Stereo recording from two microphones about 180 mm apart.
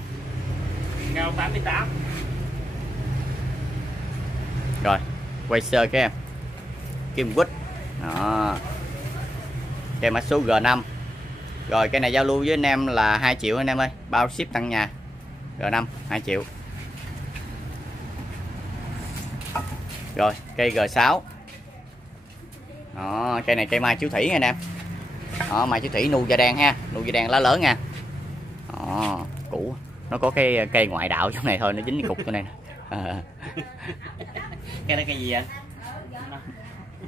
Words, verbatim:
Cao tám mươi tám. Rồi, quay sơ các em. Kim quýt. Đó. Cây mã số G năm. Rồi cây này giao lưu với anh em là hai triệu anh em ơi, bao ship tặng nhà. G năm hai triệu. Rồi, cây G sáu. Đó, cây này cây mai chiếu thủy nha anh em. Đó, mai chiếu thủy nu da đen ha, nu da đen lá lớn nha. Đó, cũ. Nó có cái cây ngoại đạo trong này thôi, nó dính cái cục cái này. À. Cây đó cây gì vậy?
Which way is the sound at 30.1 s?
5° right (ahead or behind).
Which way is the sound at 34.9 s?
25° right (ahead or behind).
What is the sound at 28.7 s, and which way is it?
Dog, centre (ahead or behind).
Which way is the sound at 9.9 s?
Centre (ahead or behind).